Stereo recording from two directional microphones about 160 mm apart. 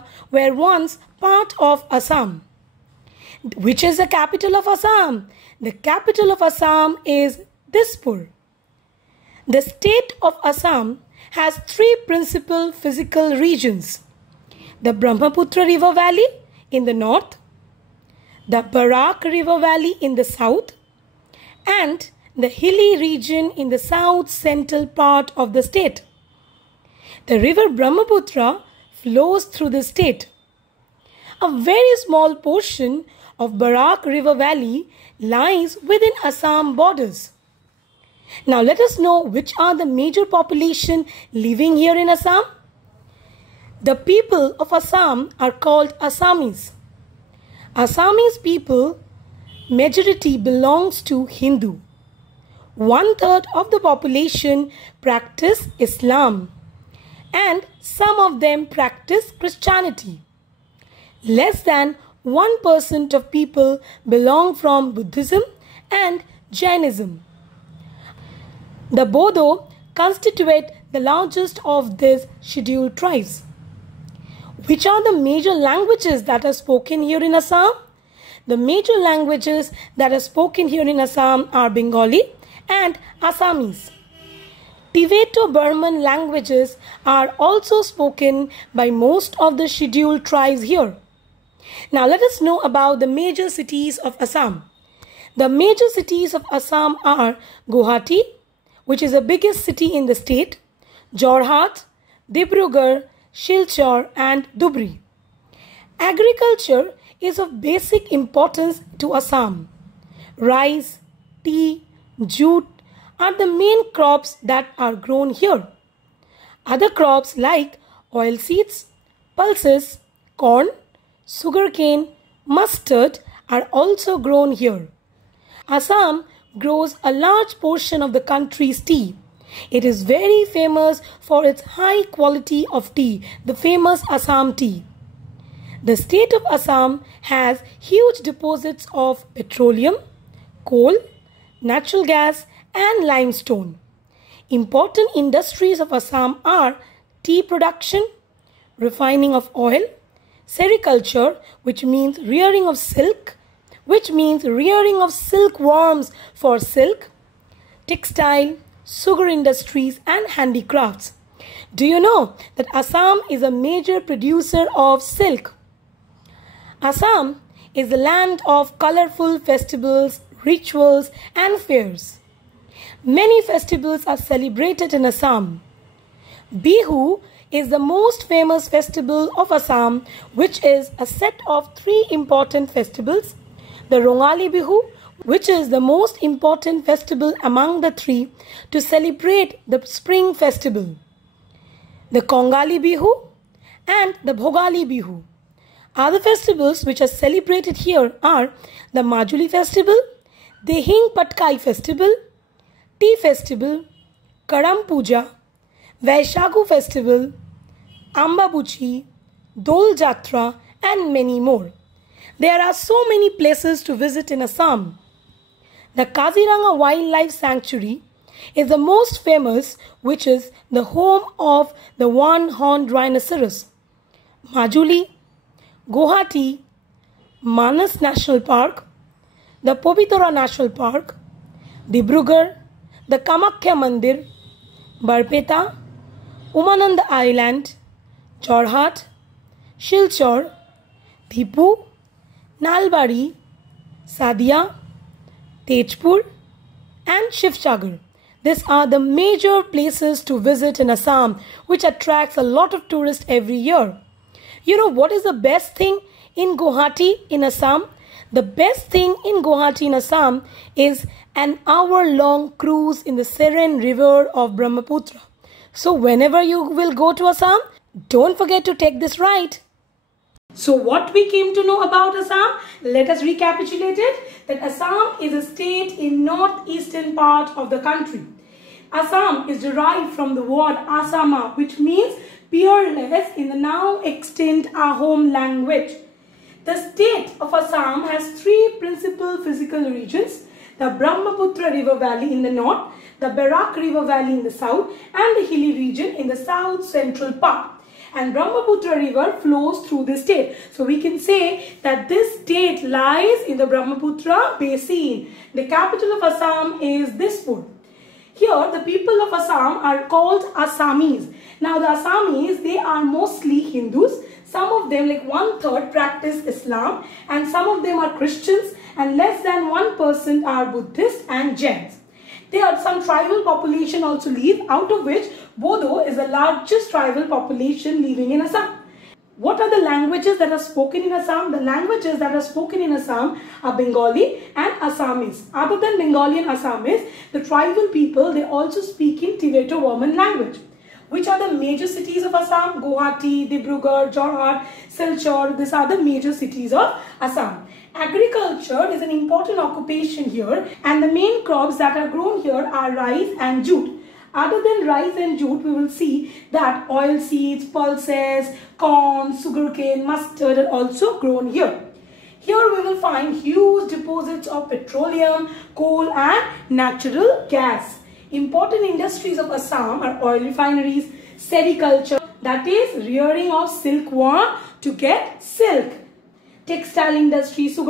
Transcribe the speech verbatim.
were once part of Assam. Which is the capital of Assam? The capital of Assam is Dispur. The state of Assam has three principal physical regions: the Brahmaputra River Valley in the north, the Barak River Valley in the south, and the hilly region in the south central part of the state. The river Brahmaputra flows through the state. A very small portion of Barak River Valley lies within Assam borders. Now let us know which are the major population living here in Assam. The people of Assam are called Assamese. Assamese people majority belongs to Hindu. One third of the population practice Islam and some of them practice Christianity. Less than one percent of people belong from Buddhism and Jainism. The Bodo constitute the largest of these scheduled tribes. Which are the major languages that are spoken here in Assam? The major languages that are spoken here in Assam are Bengali and Assamese. Tibeto-Burman languages are also spoken by most of the scheduled tribes here. Now let us know about the major cities of Assam. The major cities of Assam are Guwahati, which is the biggest city in the state, Jorhat, Dibrugarh, Silchar and Dhubri. Agriculture is of basic importance to Assam. Rice, tea, jute are the main crops that are grown here. Other crops like oilseeds, pulses, corn, sugarcane, mustard are also grown here. Assam grows a large portion of the country's tea. It is very famous for its high quality of tea, the famous Assam tea. The state of Assam has huge deposits of petroleum, coal, natural gas and limestone. Important industries of Assam are tea production, refining of oil, sericulture, which means rearing of silk, which means rearing of silkworms for silk, textile, sugar industries and handicrafts. Do you know that Assam is a major producer of silk? Assam is the land of colorful festivals, rituals and fairs. Many festivals are celebrated in Assam. Bihu is the most famous festival of Assam, which is a set of three important festivals. The Rongali Bihu, which is the most important festival among the three to celebrate the spring festival. The Kongali Bihu and the Bhogali Bihu. Other festivals which are celebrated here are the Majuli Festival, the Hing Patkai Festival, tea festival, Kadam Puja, Vaishakhu festival, Ambabuchi, Dol Jatra and many more. There are so many places to visit in Assam. The Kaziranga Wildlife Sanctuary is the most famous, which is the home of the one-horned rhinoceros. Majuli, Guwahati, Manas National Park, the Pobitora National Park, Dibrugarh, the Kamakhya Mandir, Barpeta, Umananda Island, Jorhat, Silchar, Thipu, Nalbari, Sadia, Tejpur and Shivsagar. These are the major places to visit in Assam, which attracts a lot of tourists every year. You know what is the best thing in Guwahati in Assam? The best thing in Guwahati in Assam is an hour-long cruise in the serene river of Brahmaputra. So whenever you will go to Assam, don't forget to take this ride. So what we came to know about Assam, let us recapitulate it, that Assam is a state in northeastern part of the country. Assam is derived from the word Asama, which means peerless in the now extinct Ahom language. The state of Assam has three principal physical regions: the Brahmaputra River Valley in the north, the Barak River Valley in the south, and the hilly region in the south central part. And Brahmaputra River flows through the state. So we can say that this state lies in the Brahmaputra basin. The capital of Assam is Dispur. Here the people of Assam are called Assamese. Now the Assamese, they are mostly Hindus. Some of them, like one third, practice Islam, and some of them are Christians, and less than one percent are Buddhist and Jains. There are some tribal population also live, out of which Bodo is the largest tribal population living in Assam. What are the languages that are spoken in Assam? The languages that are spoken in Assam are Bengali and Assamese. Other than Bengali and Assamese, the tribal people, they also speak in Tibeto-Burman language. Which are the major cities of Assam? Guwahati, Dibrugarh, Jorhat, Silchar. These are the major cities of Assam. Agriculture is an important occupation here, and the main crops that are grown here are rice and jute. Other than rice and jute, we will see that oil seeds, pulses, corn, sugarcane, mustard are also grown here. Here we will find huge deposits of petroleum, coal and natural gas. Important industries of Assam are oil refineries, sericulture, that is rearing of silkworm to get silk, textile industry, sugar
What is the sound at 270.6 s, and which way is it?
A woman's voice, 5° left (ahead or behind).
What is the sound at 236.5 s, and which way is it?
A woman's voice, 25° right (ahead or behind).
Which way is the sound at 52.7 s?
35° right (ahead or behind).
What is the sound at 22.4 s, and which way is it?
A woman's voice, 35° right (ahead or behind).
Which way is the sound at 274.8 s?
10° left (ahead or behind).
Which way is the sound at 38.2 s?
35° right (ahead or behind).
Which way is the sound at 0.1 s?
40° right (ahead or behind).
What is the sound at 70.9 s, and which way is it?
A woman's voice, 30° right (ahead or behind).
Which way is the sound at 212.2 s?
45° right (ahead or behind).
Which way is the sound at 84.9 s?
35° right (ahead or behind).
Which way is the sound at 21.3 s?
40° right (ahead or behind).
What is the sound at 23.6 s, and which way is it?
A woman's voice, 35° right (ahead or behind).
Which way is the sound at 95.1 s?
30° right (ahead or behind).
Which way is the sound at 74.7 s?
30° right (ahead or behind).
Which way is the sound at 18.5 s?
35° right (ahead or behind).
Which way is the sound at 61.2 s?
35° right (ahead or behind).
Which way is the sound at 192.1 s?
30° right (ahead or behind).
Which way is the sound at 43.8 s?
30° right (ahead or behind).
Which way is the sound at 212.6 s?
50° right (ahead or behind).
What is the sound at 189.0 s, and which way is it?
A woman's voice, 35° right (ahead or behind).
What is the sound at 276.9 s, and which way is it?
A woman's voice, 15° left (ahead or behind).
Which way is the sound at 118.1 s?
30° right (ahead or behind).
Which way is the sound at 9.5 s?
35° right (ahead or behind).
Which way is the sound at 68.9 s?
30° right (ahead or behind).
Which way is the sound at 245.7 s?
35° right (ahead or behind).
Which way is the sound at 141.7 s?
35° right (ahead or behind).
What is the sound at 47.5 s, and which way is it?
A woman's voice, 35° right (ahead or behind).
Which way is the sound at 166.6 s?
35° right (ahead or behind).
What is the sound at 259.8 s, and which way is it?
A woman's voice, 30° right (ahead or behind).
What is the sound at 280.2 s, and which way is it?
A woman's voice, 10° left (ahead or behind).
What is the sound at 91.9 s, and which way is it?
A woman's voice, 35° right (ahead or behind).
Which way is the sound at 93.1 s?
55° right (ahead or behind).